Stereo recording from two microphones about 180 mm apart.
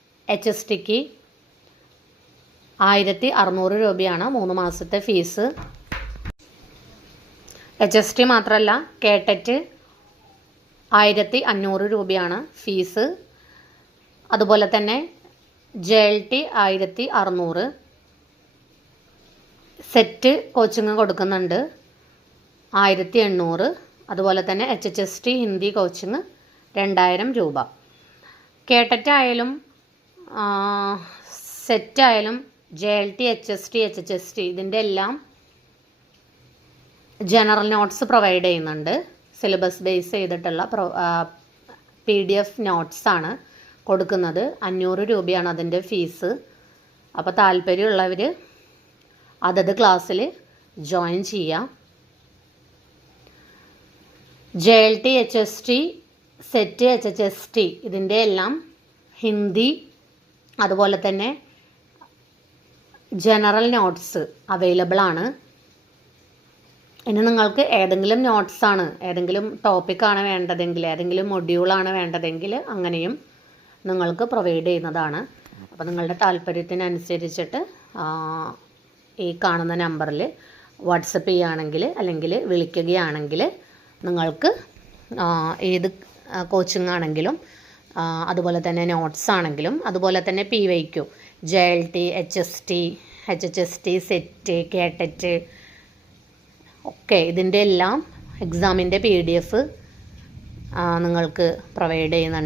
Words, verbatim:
H S tick ആയിരത്തി അറുന്നൂറ് രൂപയാണ് മൂന്ന് മാസത്തെ ഫീസ്. എച്ച് എസ് ടി മാത്രമല്ല കേട്ടറ്റ് ആയിരത്തി അഞ്ഞൂറ് രൂപയാണ് ഫീസ്. അതുപോലെ തന്നെ ജെ എൽ ടി ആയിരത്തി അറുന്നൂറ്. സെറ്റ് കോച്ചിങ് കൊടുക്കുന്നുണ്ട് ആയിരത്തി എണ്ണൂറ്. അതുപോലെ തന്നെ H H S T Hindi coaching രണ്ടായിരം രൂപ. കേട്ടറ്റ് ആയാലും സെറ്റ് ആയാലും J L T H S T H H S T ഇതിൻ്റെ എല്ലാം ജനറൽ നോട്ട്സ് പ്രൊവൈഡ് ചെയ്യുന്നുണ്ട്. സിലബസ് ബേസ് ചെയ്തിട്ടുള്ള പ്രൊ പി ഡി എഫ് നോട്ട്സാണ് കൊടുക്കുന്നത്. അഞ്ഞൂറ് രൂപയാണ് അതിൻ്റെ ഫീസ്. അപ്പോൾ താല്പര്യമുള്ളവർ അതത് ക്ലാസ്സിൽ ജോയിൻ ചെയ്യാം. J L T H S T set H H S T ഇതിൻ്റെ എല്ലാം ഹിന്ദി അതുപോലെ തന്നെ ജനറൽ നോട്ട്സ് അവൈലബിൾ ആണ്. ഇനി നിങ്ങൾക്ക് ഏതെങ്കിലും നോട്ട്സാണ് ഏതെങ്കിലും ടോപ്പിക്കാണ് വേണ്ടതെങ്കിൽ ഏതെങ്കിലും മൊഡ്യൂളാണ് വേണ്ടതെങ്കിൽ അങ്ങനെയും നിങ്ങൾക്ക് പ്രൊവൈഡ് ചെയ്യുന്നതാണ്. അപ്പോൾ നിങ്ങളുടെ താല്പര്യത്തിനനുസരിച്ചിട്ട് ഈ കാണുന്ന നമ്പറിൽ വാട്സപ്പ് ചെയ്യുകയാണെങ്കിൽ അല്ലെങ്കിൽ വിളിക്കുകയാണെങ്കിൽ നിങ്ങൾക്ക് ഏത് കോച്ചിങ് ആണെങ്കിലും അതുപോലെ തന്നെ നോട്ട്സ് ആണെങ്കിലും അതുപോലെ തന്നെ P Y Q J L T H S T H H S T set കേട്ടറ്റ് ഒക്കെ ഇതിൻ്റെ എല്ലാം എക്സാമിൻ്റെ പി ഡി എഫ് നിങ്ങൾക്ക് പ്രൊവൈഡ് ചെയ്യുന്നുണ്ട്.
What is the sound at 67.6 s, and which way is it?
A woman's voice, 20° left (ahead or behind).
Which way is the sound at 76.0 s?
10° left (ahead or behind).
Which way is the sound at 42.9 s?
20° left (ahead or behind).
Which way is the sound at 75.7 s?
25° left (ahead or behind).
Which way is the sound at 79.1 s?
5° left (ahead or behind).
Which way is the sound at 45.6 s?
5° left (ahead or behind).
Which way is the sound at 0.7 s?
5° left (ahead or behind).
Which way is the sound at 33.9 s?
20° left (ahead or behind).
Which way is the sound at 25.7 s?
20° left (ahead or behind).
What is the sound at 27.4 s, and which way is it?
A woman's voice, 15° left (ahead or behind).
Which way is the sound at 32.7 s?
Centre (ahead or behind).